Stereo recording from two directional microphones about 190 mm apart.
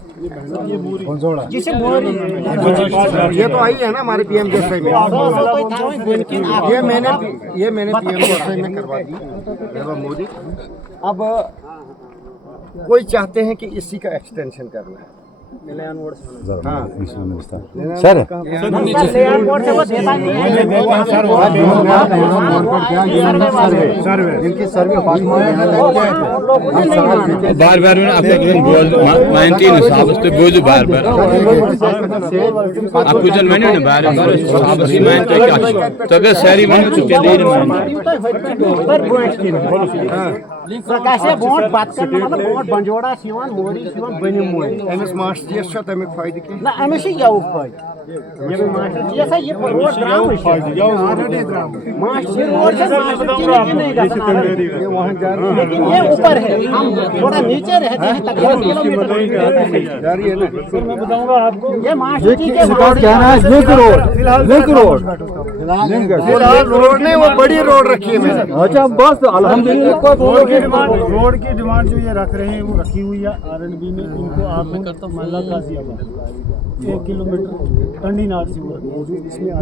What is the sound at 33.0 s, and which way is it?
A man's voice, 60° left (ahead or behind).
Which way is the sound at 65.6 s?
30° right (ahead or behind).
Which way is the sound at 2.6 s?
35° right (ahead or behind).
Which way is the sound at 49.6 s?
35° left (ahead or behind).